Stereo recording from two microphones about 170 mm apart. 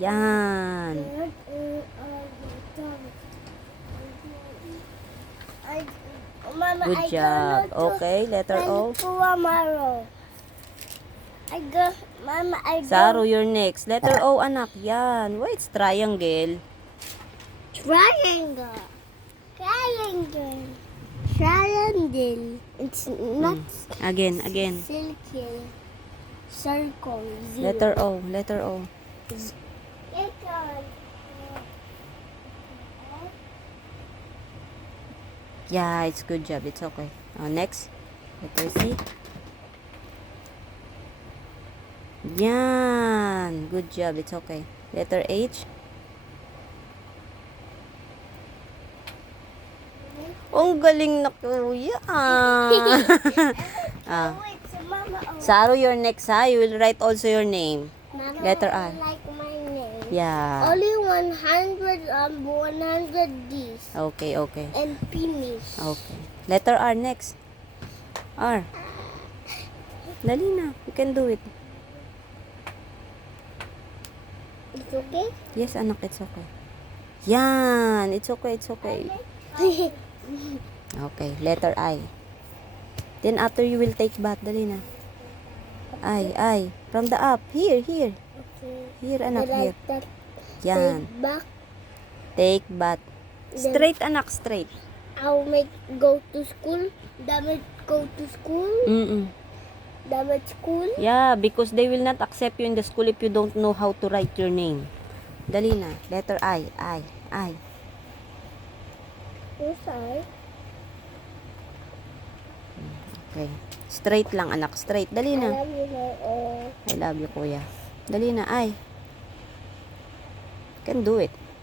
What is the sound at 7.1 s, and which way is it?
Speech, 10° right (ahead or behind).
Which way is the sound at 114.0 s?
5° right (ahead or behind).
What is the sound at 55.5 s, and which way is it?
A woman's voice, 10° right (ahead or behind).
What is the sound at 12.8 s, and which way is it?
Speech, 10° right (ahead or behind).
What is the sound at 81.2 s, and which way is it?
A woman's voice, 10° right (ahead or behind).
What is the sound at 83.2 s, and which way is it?
A woman's voice, 15° right (ahead or behind).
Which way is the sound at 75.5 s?
10° right (ahead or behind).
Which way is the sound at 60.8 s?
25° left (ahead or behind).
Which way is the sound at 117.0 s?
Centre (ahead or behind).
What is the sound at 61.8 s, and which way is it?
A child's voice, 30° left (ahead or behind).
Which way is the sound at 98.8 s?
25° left (ahead or behind).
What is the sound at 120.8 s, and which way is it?
A woman's voice, centre (ahead or behind).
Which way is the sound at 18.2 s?
45° left (ahead or behind).